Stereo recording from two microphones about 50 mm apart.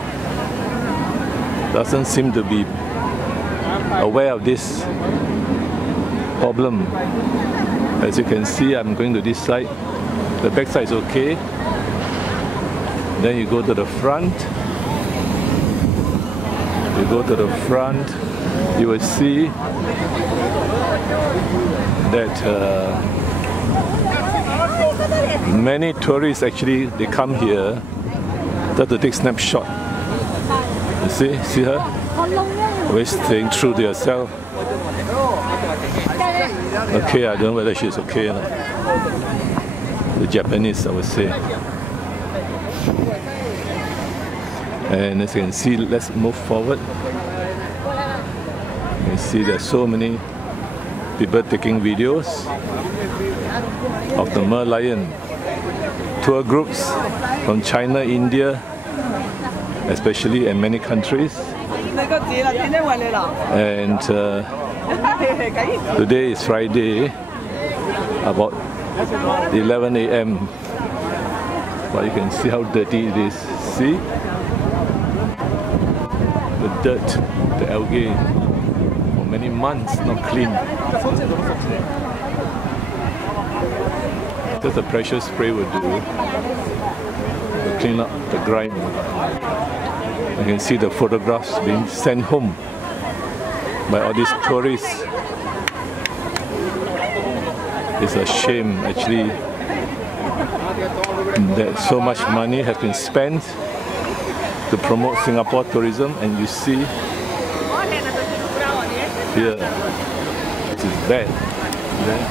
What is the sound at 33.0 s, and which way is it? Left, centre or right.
Speech, centre.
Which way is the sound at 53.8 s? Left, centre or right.
Right.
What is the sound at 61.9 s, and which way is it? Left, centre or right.
Speech, right.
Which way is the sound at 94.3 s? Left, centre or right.
Right.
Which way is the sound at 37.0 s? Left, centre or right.
Centre.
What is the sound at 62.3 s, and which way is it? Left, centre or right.
Speech, right.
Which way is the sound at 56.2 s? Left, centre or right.
Centre.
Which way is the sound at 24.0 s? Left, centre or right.
Left.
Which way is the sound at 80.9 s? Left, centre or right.
Left.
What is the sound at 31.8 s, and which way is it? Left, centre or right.
Vehicle, right.